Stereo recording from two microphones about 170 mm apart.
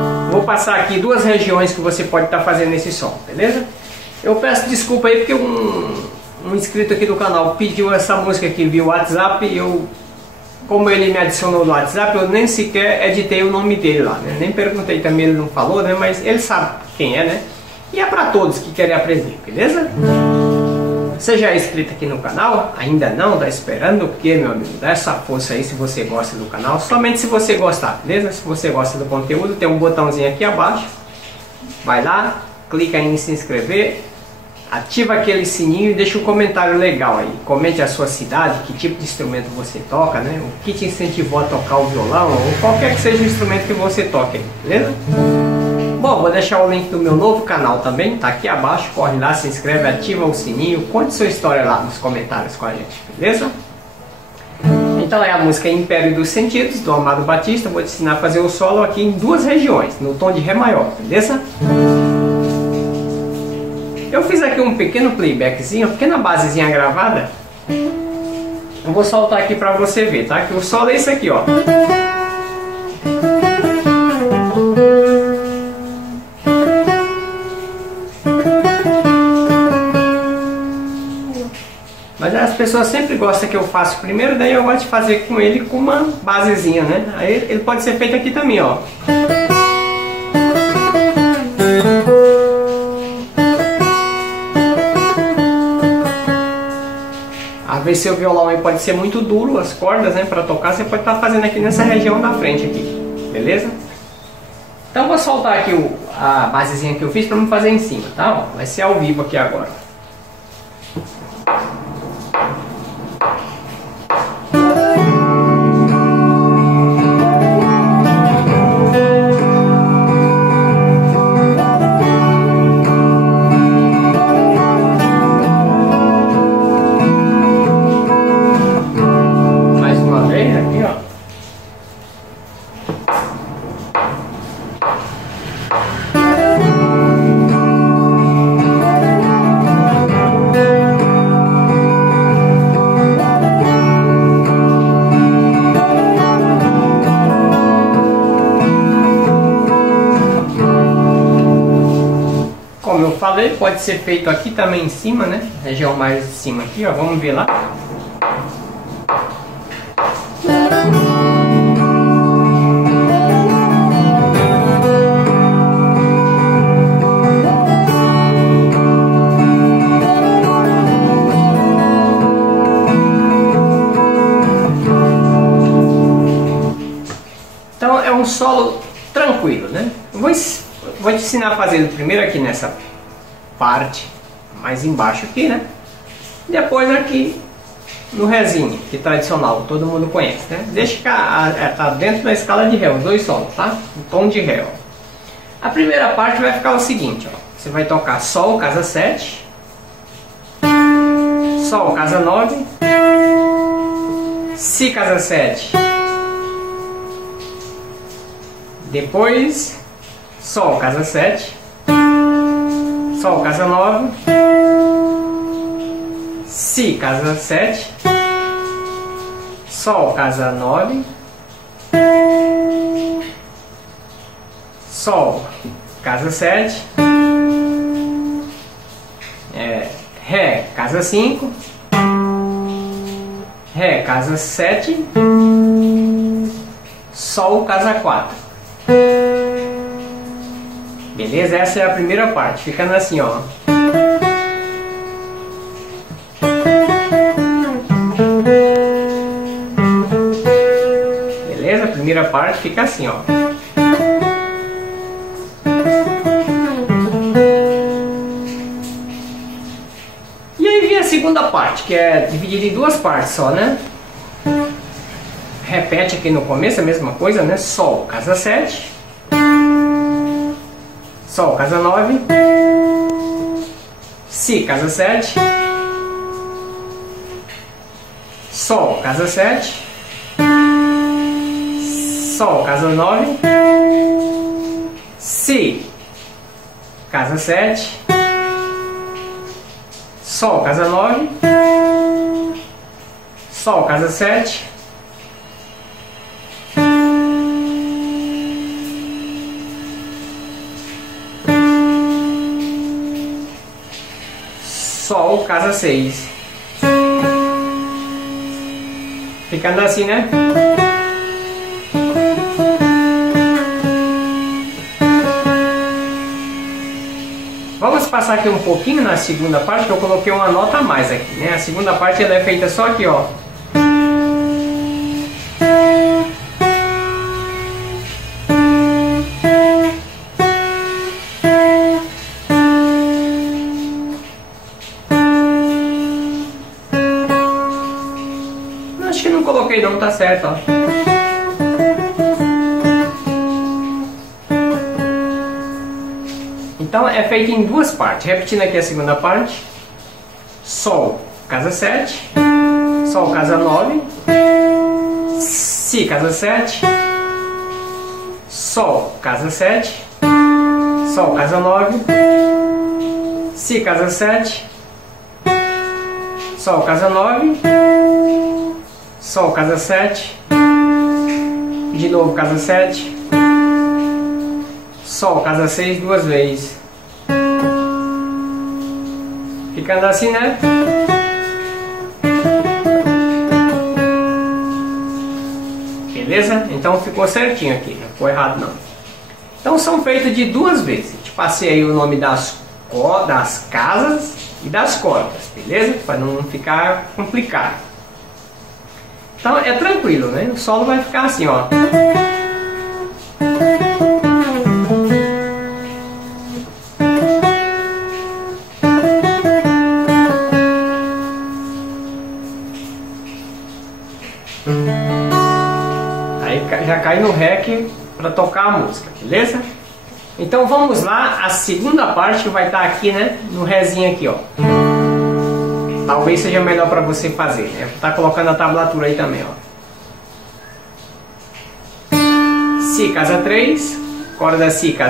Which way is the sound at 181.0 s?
Centre (ahead or behind).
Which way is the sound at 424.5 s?
5° left (ahead or behind).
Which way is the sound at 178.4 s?
5° left (ahead or behind).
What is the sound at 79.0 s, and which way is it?
Music, 5° left (ahead or behind).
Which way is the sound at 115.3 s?
60° left (ahead or behind).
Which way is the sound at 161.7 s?
60° left (ahead or behind).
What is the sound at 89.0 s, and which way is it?
Music, 10° left (ahead or behind).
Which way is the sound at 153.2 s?
Centre (ahead or behind).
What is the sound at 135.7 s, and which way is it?
Music, 55° left (ahead or behind).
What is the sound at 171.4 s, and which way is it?
Music, 45° left (ahead or behind).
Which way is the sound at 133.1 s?
60° left (ahead or behind).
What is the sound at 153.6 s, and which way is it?
Speech, 5° left (ahead or behind).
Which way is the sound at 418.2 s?
Centre (ahead or behind).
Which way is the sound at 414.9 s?
10° left (ahead or behind).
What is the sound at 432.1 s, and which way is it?
Music, 10° left (ahead or behind).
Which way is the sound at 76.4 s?
10° left (ahead or behind).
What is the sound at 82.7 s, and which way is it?
Speech, centre (ahead or behind).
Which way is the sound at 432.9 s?
Centre (ahead or behind).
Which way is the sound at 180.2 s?
Centre (ahead or behind).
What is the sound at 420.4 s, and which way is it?
Speech, centre (ahead or behind).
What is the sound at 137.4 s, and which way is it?
Music, 60° left (ahead or behind).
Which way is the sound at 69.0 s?
5° left (ahead or behind).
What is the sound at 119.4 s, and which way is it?
Music, 60° left (ahead or behind).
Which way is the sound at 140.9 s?
60° left (ahead or behind).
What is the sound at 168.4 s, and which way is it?
Music, 60° left (ahead or behind).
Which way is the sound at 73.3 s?
5° left (ahead or behind).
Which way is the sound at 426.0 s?
Centre (ahead or behind).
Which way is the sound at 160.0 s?
60° left (ahead or behind).